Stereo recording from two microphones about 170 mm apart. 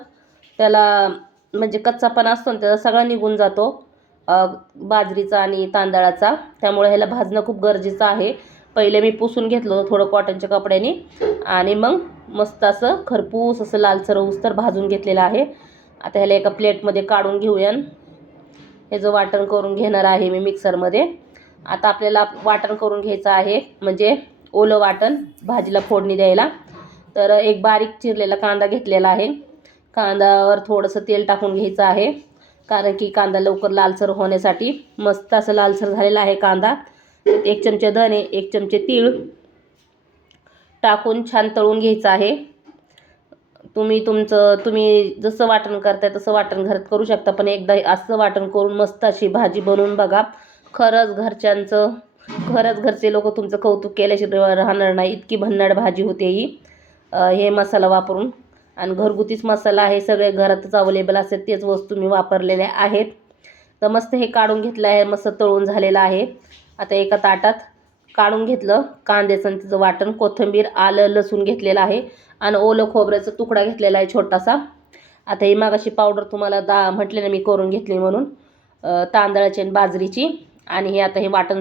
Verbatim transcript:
त्याला म्हणजे कच्चापणा असतो ना त्याचा सगळा निघून जातो बाजरीचा आणि तांदळाचा. त्यामुळे ह्याला भाजणं खूप गरजेचं आहे. पहिले मी पुसून घेतलं होतं थोडं कॉटनच्या कपड्याने आणि मग मस्त असं खरपूस असं लालसर होऊस्तर भाजून घेतलेलं आहे. आता ह्याला एका प्लेटमध्ये काढून घेऊया. ह्याचं वाटण करून घेणार आहे मी मिक्सरमध्ये. आता आपल्याला वाटण करून घ्यायचं आहे म्हणजे ओलं वाटण भाजीला फोडणी द्यायला. तर एक बारीक चिरलेला कांदा घेतलेला आहे. कांद्यावर थोडंसं तेल टाकून घ्यायचं आहे कारण की कांदा लवकर लालसर होण्यासाठी. मस्त असं लालसर झालेला आहे कांदा. एक चमचे धने एक चमचे तीळ टाकून छान तळून घ्यायचं आहे. तुम्ही तुमचं तुम्ही जसं वाटण करताय तसं वाटण घरात करू शकता, पण एकदा असं वाटण करून मस्त अशी भाजी बनवून बघा. खरंच घरच्यांचं खरंच घरचे लोक तुमचं कौतुक केल्याशिवाय राहणार नाही. इतकी भन्नाट भाजी होते ही हे मसाला वापरून. आणि घरगुतीच मसाला आहे, सगळे घरातच अवेलेबल असतात तेच वस्तू मी वापरलेल्या आहेत. तर मस्त हे काढून घेतलं आहे, मस्त तळून झालेलं आहे. आता एका ताटात काढून घेतलं कांद्याचं आणि तिचं वाटण, कोथिंबीर आलं लसूण घेतलेलं आहे आणि ओलं खोबऱ्याचा तुकडा घेतलेला आहे छोटासा. आता ही मागाशी पावडर तुम्हाला दा म्हटले ना मी करून घेतली म्हणून तांदळाची आणि बाजरीची. आणि हे आता हे वाटण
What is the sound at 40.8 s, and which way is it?
Speech, 10° right (ahead or behind).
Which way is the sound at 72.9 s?
20° right (ahead or behind).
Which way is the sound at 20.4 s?
15° right (ahead or behind).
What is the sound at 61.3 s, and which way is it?
A woman's voice, 15° right (ahead or behind).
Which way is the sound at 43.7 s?
10° right (ahead or behind).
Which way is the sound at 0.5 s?
20° right (ahead or behind).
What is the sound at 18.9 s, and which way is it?
Speech, 15° right (ahead or behind).